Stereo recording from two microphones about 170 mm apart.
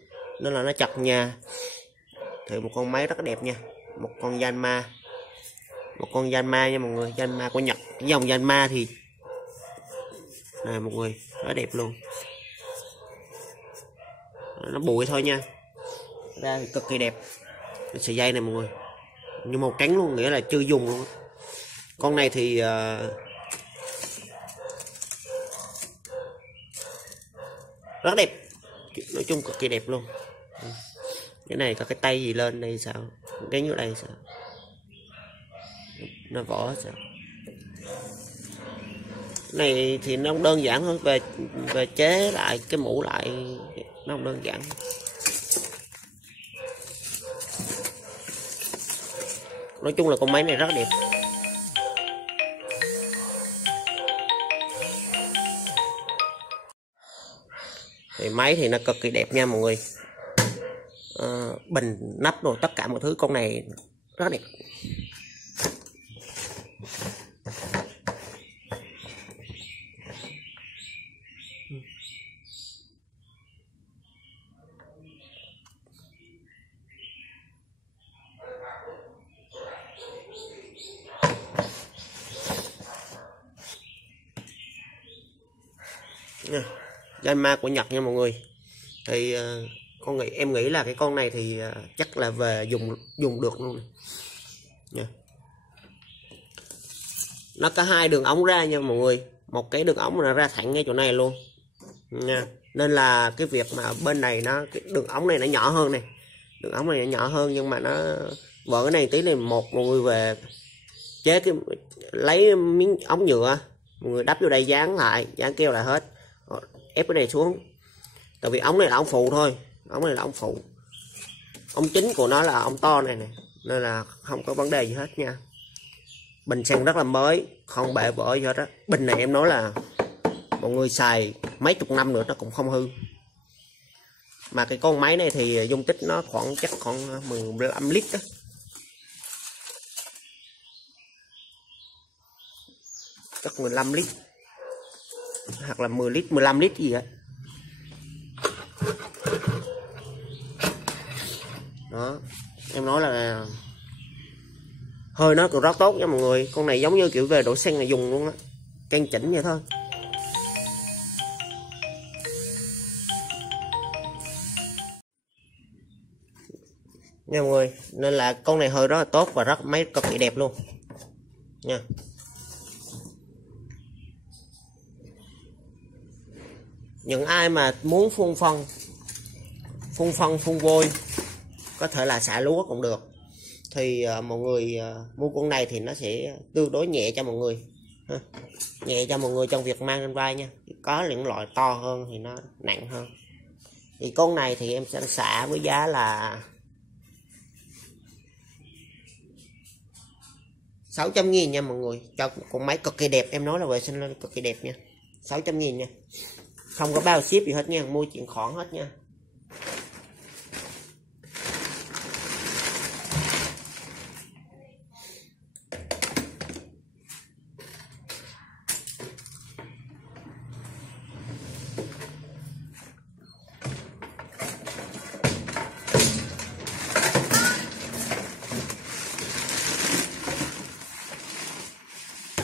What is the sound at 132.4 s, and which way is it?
Speech, 35° left (ahead or behind).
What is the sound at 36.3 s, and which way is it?
Speech, 10° right (ahead or behind).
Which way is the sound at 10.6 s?
Centre (ahead or behind).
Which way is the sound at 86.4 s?
10° right (ahead or behind).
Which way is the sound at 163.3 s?
50° left (ahead or behind).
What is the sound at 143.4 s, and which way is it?
Speech, 20° left (ahead or behind).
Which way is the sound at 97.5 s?
30° left (ahead or behind).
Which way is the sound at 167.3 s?
15° right (ahead or behind).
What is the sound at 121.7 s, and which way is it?
Speech, 30° left (ahead or behind).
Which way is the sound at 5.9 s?
Centre (ahead or behind).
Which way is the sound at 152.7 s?
20° left (ahead or behind).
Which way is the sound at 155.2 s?
15° left (ahead or behind).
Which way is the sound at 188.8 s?
10° right (ahead or behind).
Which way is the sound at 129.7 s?
5° right (ahead or behind).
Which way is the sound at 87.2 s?
5° right (ahead or behind).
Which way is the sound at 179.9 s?
15° right (ahead or behind).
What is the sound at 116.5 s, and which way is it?
Speech, 20° left (ahead or behind).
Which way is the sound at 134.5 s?
20° left (ahead or behind).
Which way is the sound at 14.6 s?
5° right (ahead or behind).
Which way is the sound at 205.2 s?
15° right (ahead or behind).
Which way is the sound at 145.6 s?
5° left (ahead or behind).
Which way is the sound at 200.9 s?
5° left (ahead or behind).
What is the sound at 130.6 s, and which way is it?
Speech, 25° left (ahead or behind).